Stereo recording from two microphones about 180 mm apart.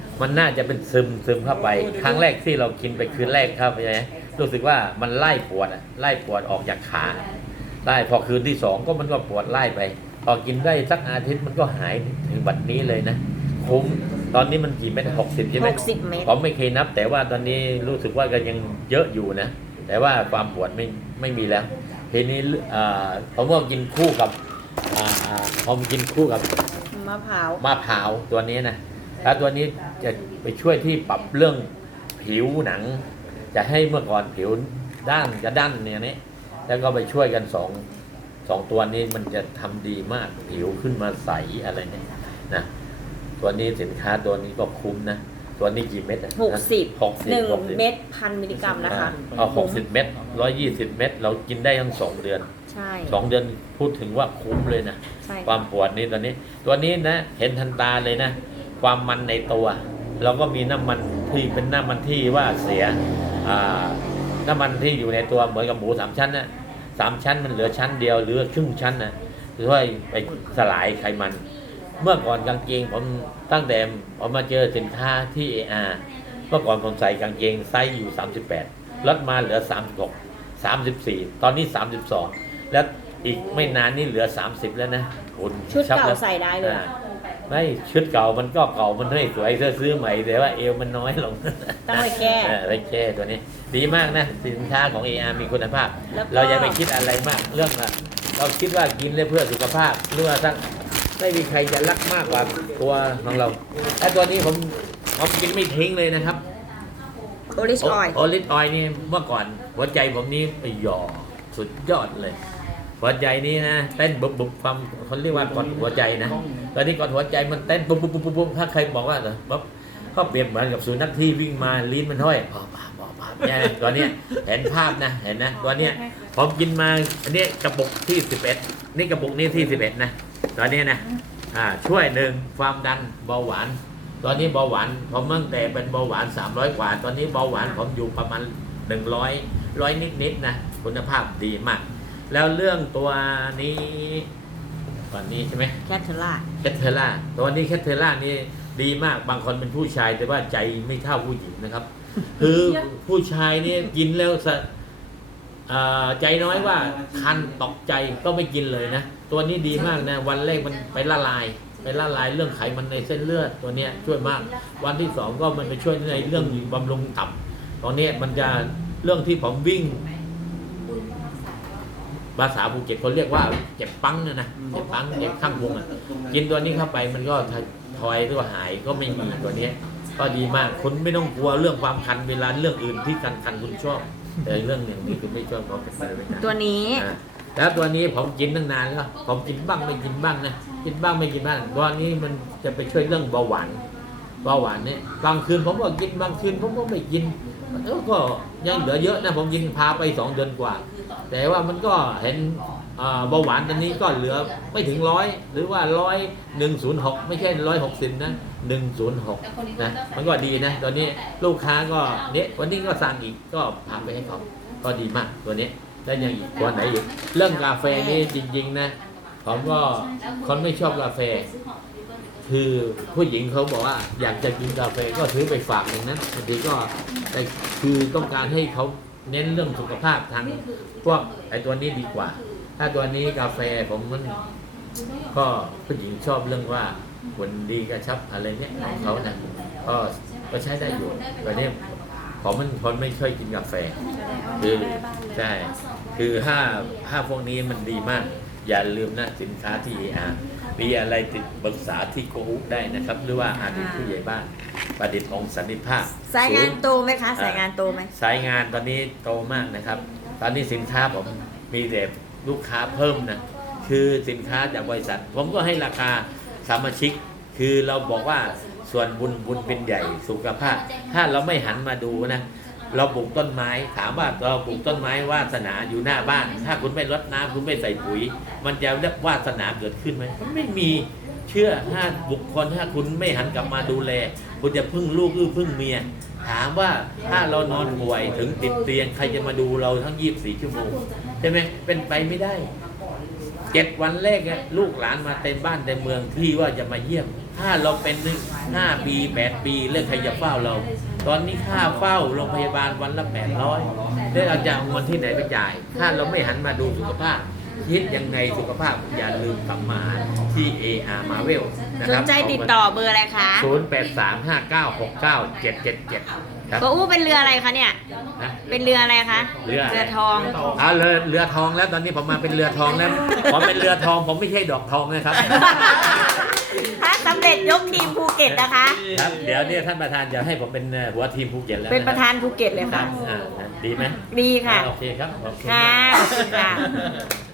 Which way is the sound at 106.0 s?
20° left (ahead or behind).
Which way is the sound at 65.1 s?
20° right (ahead or behind).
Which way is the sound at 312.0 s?
15° left (ahead or behind).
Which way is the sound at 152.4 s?
25° left (ahead or behind).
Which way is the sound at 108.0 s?
15° left (ahead or behind).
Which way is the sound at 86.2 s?
25° left (ahead or behind).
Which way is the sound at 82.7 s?
15° left (ahead or behind).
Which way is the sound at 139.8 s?
20° left (ahead or behind).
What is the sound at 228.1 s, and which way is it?
Speech, 25° left (ahead or behind).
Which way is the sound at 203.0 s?
25° left (ahead or behind).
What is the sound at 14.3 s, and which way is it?
A man's voice, 15° left (ahead or behind).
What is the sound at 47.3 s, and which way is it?
A woman's voice, 25° left (ahead or behind).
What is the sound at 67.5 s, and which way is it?
A man's voice, 25° right (ahead or behind).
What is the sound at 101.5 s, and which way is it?
A woman's voice, 20° left (ahead or behind).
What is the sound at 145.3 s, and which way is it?
Speech, 25° left (ahead or behind).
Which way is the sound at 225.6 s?
25° left (ahead or behind).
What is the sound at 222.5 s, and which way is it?
Speech, 25° left (ahead or behind).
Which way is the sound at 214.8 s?
25° left (ahead or behind).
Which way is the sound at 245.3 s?
10° left (ahead or behind).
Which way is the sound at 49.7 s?
10° left (ahead or behind).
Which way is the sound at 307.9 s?
20° left (ahead or behind).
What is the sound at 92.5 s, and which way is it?
Speech, 10° left (ahead or behind).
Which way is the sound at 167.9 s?
25° left (ahead or behind).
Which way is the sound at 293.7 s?
15° left (ahead or behind).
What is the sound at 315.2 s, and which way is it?
A woman's voice, 20° left (ahead or behind).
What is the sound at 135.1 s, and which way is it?
A man's voice, 15° left (ahead or behind).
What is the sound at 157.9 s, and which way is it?
Speech, 20° left (ahead or behind).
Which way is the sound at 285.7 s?
10° left (ahead or behind).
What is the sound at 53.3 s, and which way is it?
A man's voice, 5° left (ahead or behind).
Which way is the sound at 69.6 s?
25° right (ahead or behind).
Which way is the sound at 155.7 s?
25° left (ahead or behind).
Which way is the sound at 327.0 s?
10° left (ahead or behind).